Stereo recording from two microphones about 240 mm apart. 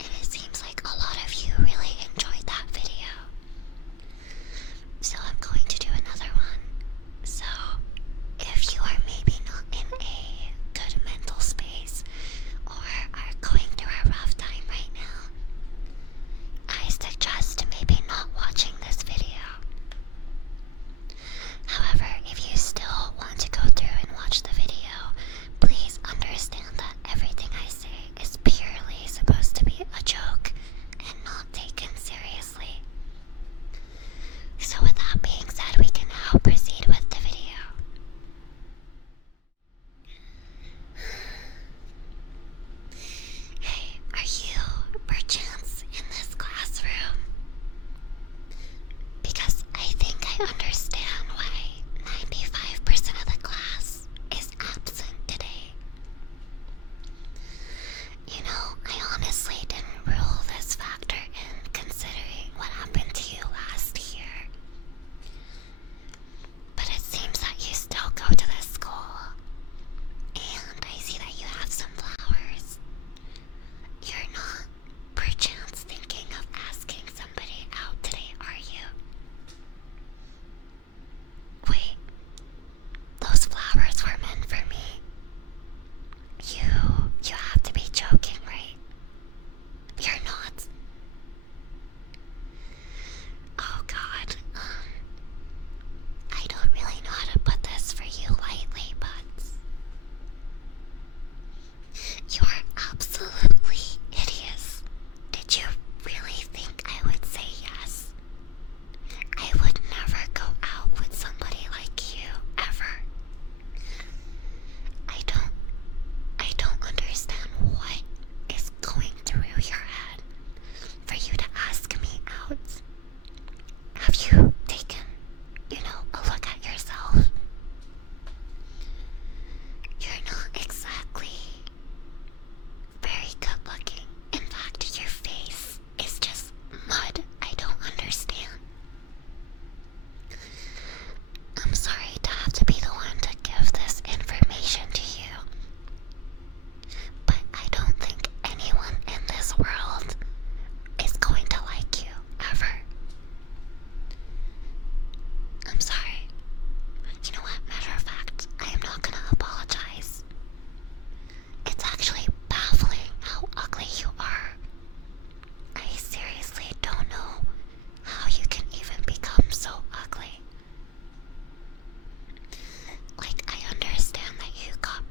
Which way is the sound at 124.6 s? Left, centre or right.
Right.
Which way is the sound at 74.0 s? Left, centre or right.
Left.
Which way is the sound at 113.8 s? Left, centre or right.
Centre.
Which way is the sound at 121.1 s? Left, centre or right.
Right.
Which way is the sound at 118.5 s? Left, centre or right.
Right.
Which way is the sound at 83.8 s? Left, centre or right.
Right.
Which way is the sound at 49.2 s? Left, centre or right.
Left.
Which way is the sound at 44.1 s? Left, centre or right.
Right.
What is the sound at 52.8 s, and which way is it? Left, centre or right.
Whispering, left.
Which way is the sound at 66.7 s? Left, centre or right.
Left.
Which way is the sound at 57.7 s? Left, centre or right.
Right.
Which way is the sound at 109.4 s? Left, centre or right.
Left.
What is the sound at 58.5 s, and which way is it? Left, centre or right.
Whispering, right.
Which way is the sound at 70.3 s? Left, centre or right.
Left.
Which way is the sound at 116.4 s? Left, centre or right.
Right.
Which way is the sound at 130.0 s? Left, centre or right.
Left.